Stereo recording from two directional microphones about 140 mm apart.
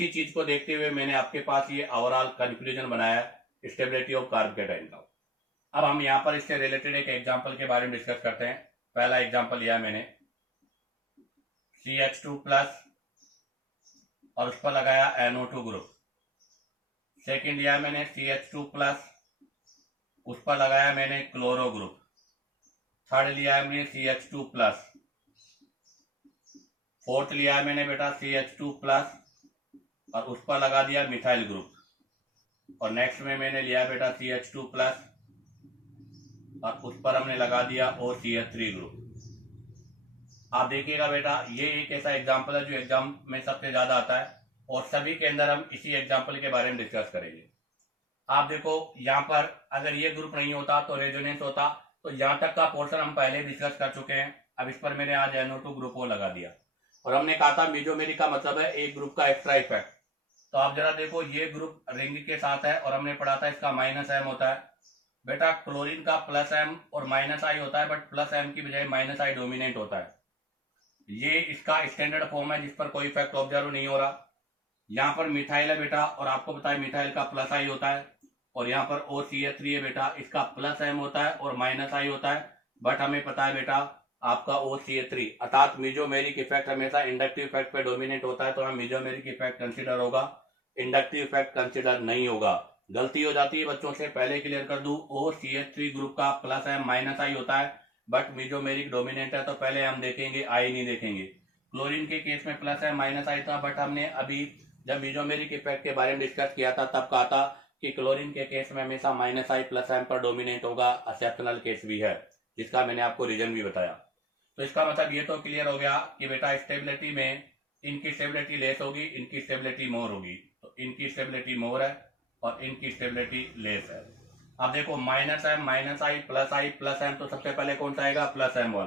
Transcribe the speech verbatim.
इस चीज को देखते हुए मैंने आपके पास ये ओवरऑल कंक्लूजन बनाया स्टेबिलिटी ऑफ कार्बोकेटाइन का। अब हम यहाँ पर इससे रिलेटेड एक एग्जांपल के बारे में डिस्कस करते हैं। पहला एग्जांपल लिया मैंने सी एच टू प्लस और उस पर लगाया N O two group. Second लिया मैंने सी एच टू प्लस, उस पर लगाया मैंने क्लोरो ग्रुप। थर्ड लिया है मैंने C H two plus. Fourth लिया है मैंने बेटा सी एच टू प्लस और उस पर लगा दिया मिथाइल ग्रुप। और नेक्स्ट में मैंने लिया बेटा सी एच टू प्लस और उस पर हमने लगा दिया ओ सी एच थ्री ग्रुप। आप देखिएगा बेटा ये एक ऐसा एग्जाम्पल है जो एग्जाम में सबसे ज्यादा आता है और सभी के अंदर हम इसी एग्जाम्पल के बारे में डिस्कस करेंगे। आप देखो यहाँ पर अगर ये ग्रुप नहीं होता तो रेजोनेंस होता, तो यहाँ तक का पोर्शन हम पहले डिस्कस कर चुके हैं। अब इस पर मैंने आज N O two group O लगा दिया और हमने कहा था मेसोमेरी का मतलब है एक ग्रुप का एक्स्ट्रा इफेक्ट। तो आप जरा देखो ये ग्रुप रिंग के साथ है और हमने पढ़ा था इसका माइनस एम होता है। बेटा क्लोरीन का प्लस एम और माइनस आई होता है, बट प्लस एम की बजाय माइनस आई डोमिनेंट होता है। ये इसका स्टैंडर्ड फॉर्म है जिस पर कोई इफेक्ट ऑब्जर्व नहीं हो रहा। यहाँ पर मिथाइल है बेटा और आपको पता है मिथाइल का प्लस आई होता है और यहाँ पर ओ सी एच थ्री है बेटा, इसका प्लस एम होता है और माइनस आई होता है, बट हमें पता है बेटा आपका ओ सी एच थ्री अर्थात मेसोमेरिक इफेक्ट हमेशा इंडक्टिव इफेक्ट पे डोमिनेट होता है। तो हम मेसोमेरिक इफेक्ट कंसीडर होगा, इंडक्टिव इफेक्ट कंसीडर नहीं होगा। गलती हो जाती है बच्चों से, पहले क्लियर कर दूं, ओ सी एच थ्री ग्रुप का प्लस एम माइनस आई होता है बट मेसोमेरिक डोमिनेंट है, तो पहले हम देखेंगे आई नहीं देखेंगे। क्लोरीन के केस में प्लस एम माइनस आई था, बट हमने अभी जब मेसोमेरिक इफेक्ट के बारे में डिस्कस किया था तब कहा था कि क्लोरीन के केस में हमेशा माइनस आई प्लस एम पर डोमिनेंट होगा। एक्सेप्शनल केस भी है जिसका मैंने आपको रीजन भी बताया। तो इसका मतलब ये तो क्लियर हो गया कि बेटा स्टेबिलिटी में इनकी स्टेबिलिटी लेस होगी, इनकी स्टेबिलिटी मोर होगी। तो इनकी स्टेबिलिटी मोर है और इनकी स्टेबिलिटी लेस है। अब देखो माइनस एम माइनस आई प्लस आई प्लस एम, तो सबसे पहले कौन सा आएगा? प्लस एम वाला।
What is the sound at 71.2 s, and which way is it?
Speech, 15° right (ahead or behind).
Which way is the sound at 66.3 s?
20° right (ahead or behind).